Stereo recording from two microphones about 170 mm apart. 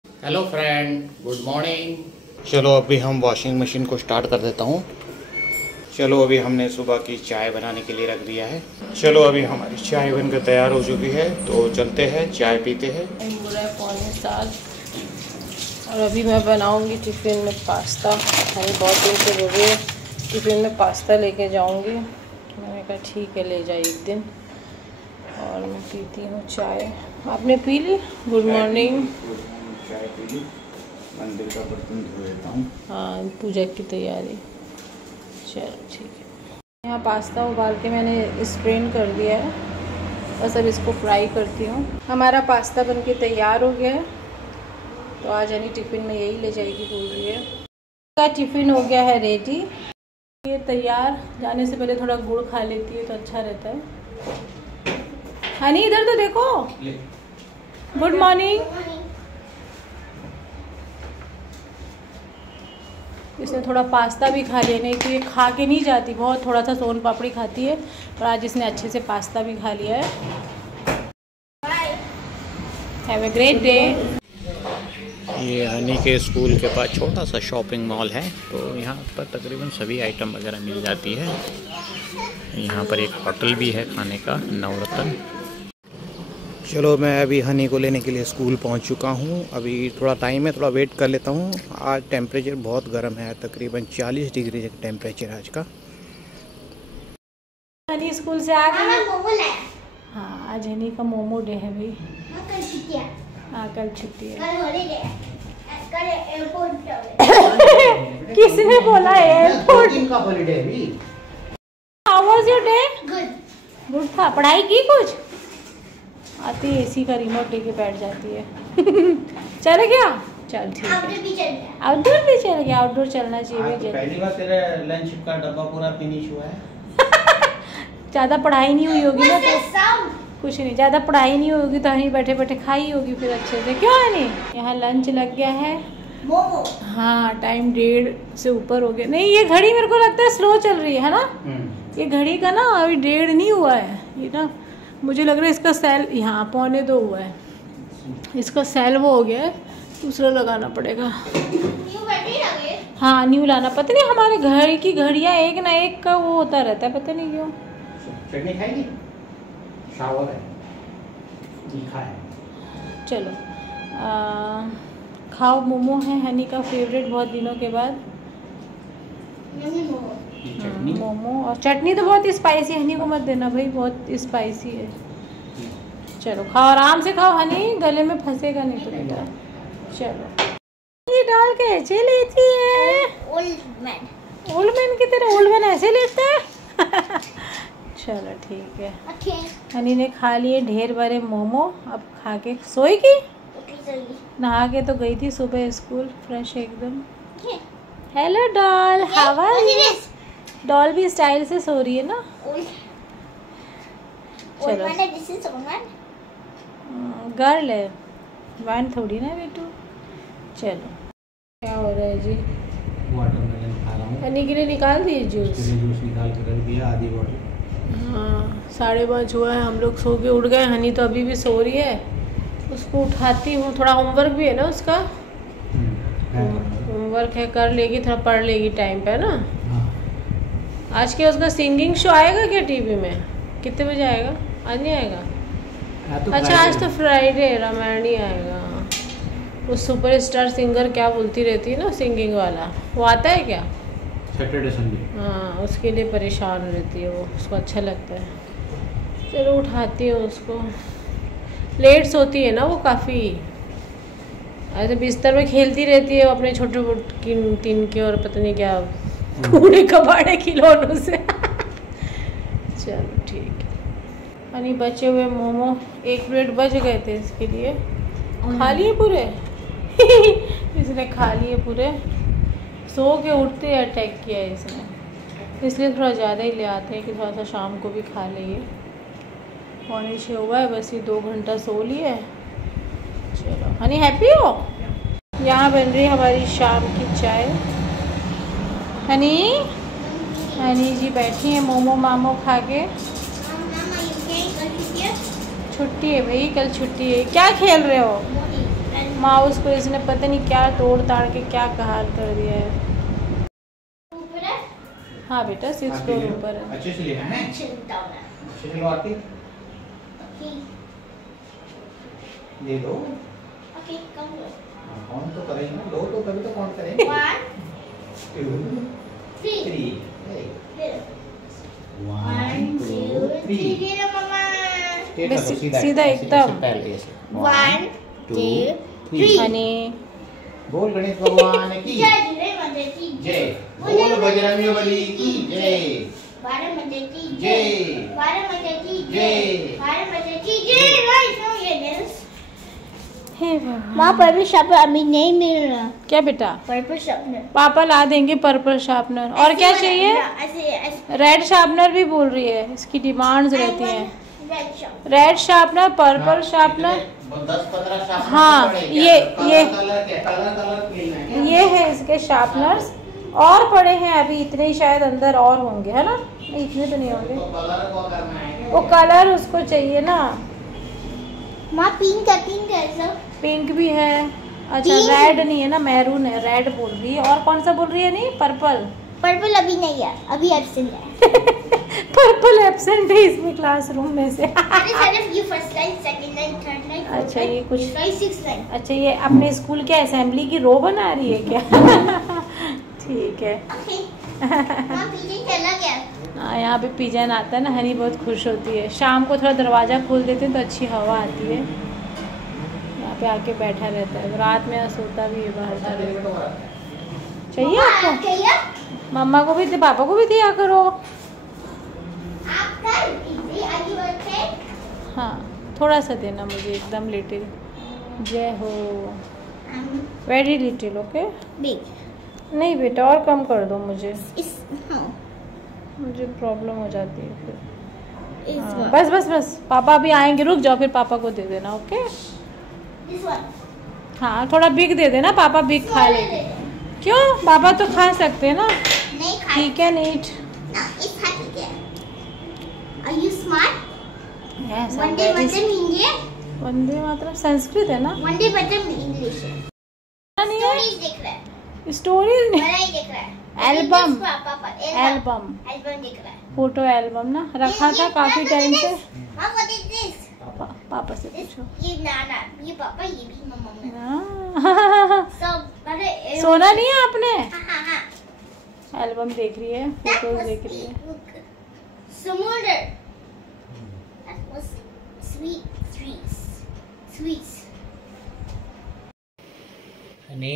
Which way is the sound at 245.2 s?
10° right (ahead or behind).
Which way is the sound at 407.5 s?
5° left (ahead or behind).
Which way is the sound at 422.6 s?
5° right (ahead or behind).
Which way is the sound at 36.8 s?
20° right (ahead or behind).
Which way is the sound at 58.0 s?
10° right (ahead or behind).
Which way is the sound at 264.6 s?
10° right (ahead or behind).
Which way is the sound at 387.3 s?
15° right (ahead or behind).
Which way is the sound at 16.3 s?
10° right (ahead or behind).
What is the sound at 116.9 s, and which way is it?
A woman's voice, 5° right (ahead or behind).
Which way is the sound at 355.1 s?
5° right (ahead or behind).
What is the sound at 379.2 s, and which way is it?
A woman's voice, 5° right (ahead or behind).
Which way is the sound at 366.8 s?
20° right (ahead or behind).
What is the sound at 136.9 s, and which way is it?
Speech, 25° right (ahead or behind).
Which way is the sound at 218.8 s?
20° right (ahead or behind).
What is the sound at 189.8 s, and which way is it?
A woman's voice, 10° right (ahead or behind).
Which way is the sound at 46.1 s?
15° right (ahead or behind).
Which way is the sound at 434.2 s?
5° right (ahead or behind).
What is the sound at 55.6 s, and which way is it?
A woman's voice, 15° right (ahead or behind).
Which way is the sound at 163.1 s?
15° right (ahead or behind).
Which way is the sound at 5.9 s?
5° left (ahead or behind).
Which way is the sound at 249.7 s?
5° right (ahead or behind).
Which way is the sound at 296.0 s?
10° right (ahead or behind).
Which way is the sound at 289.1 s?
5° right (ahead or behind).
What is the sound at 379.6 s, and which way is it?
A child's voice, 10° left (ahead or behind).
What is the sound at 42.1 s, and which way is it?
Speech, 15° right (ahead or behind).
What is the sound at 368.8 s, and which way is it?
A woman's voice, 15° right (ahead or behind).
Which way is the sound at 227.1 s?
10° right (ahead or behind).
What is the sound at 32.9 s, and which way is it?
Speech, 5° right (ahead or behind).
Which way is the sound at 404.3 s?
10° right (ahead or behind).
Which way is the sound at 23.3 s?
10° right (ahead or behind).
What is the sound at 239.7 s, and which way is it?
A woman's voice, 5° right (ahead or behind).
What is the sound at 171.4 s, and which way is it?
A woman's voice, 10° right (ahead or behind).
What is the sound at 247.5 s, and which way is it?
A woman's voice, 10° right (ahead or behind).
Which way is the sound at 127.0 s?
5° right (ahead or behind).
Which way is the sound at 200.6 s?
5° right (ahead or behind).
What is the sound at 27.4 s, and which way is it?
Speech, centre (ahead or behind).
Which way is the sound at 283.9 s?
5° right (ahead or behind).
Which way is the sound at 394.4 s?
15° right (ahead or behind).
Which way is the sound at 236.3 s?
10° right (ahead or behind).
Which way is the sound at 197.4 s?
35° left (ahead or behind).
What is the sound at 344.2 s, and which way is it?
A child's voice, 20° left (ahead or behind).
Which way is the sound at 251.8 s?
5° right (ahead or behind).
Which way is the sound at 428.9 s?
5° right (ahead or behind).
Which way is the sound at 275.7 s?
10° right (ahead or behind).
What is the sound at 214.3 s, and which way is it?
Speech, 15° right (ahead or behind).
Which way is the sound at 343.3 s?
5° right (ahead or behind).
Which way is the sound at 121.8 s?
10° right (ahead or behind).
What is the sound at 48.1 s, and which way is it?
A woman's voice, 15° right (ahead or behind).